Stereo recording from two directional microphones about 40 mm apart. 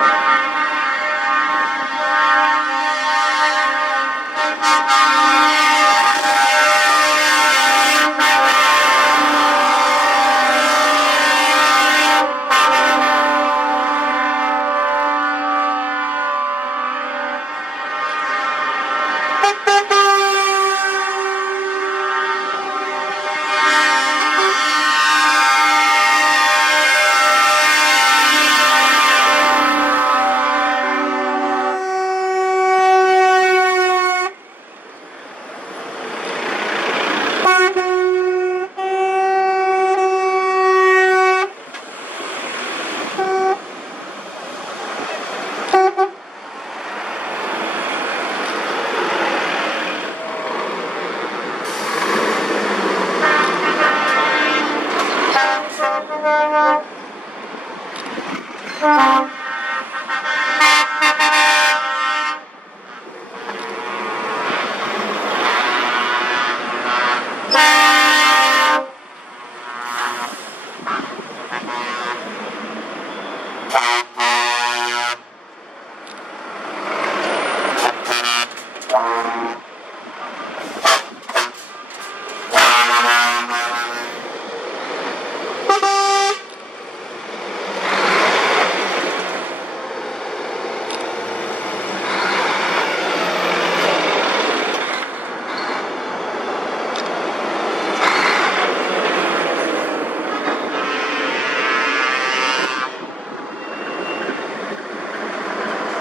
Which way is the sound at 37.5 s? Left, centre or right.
Right.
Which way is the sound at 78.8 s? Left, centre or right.
Right.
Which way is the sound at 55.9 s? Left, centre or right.
Centre.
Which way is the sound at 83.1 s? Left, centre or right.
Centre.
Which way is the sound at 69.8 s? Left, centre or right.
Right.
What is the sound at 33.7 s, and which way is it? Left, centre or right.
Shofar, right.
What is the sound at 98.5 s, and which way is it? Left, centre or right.
Vehicle, right.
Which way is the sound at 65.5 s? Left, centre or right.
Right.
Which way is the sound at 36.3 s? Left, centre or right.
Centre.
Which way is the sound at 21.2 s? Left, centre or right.
Right.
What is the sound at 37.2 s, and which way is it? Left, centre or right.
Vehicle, right.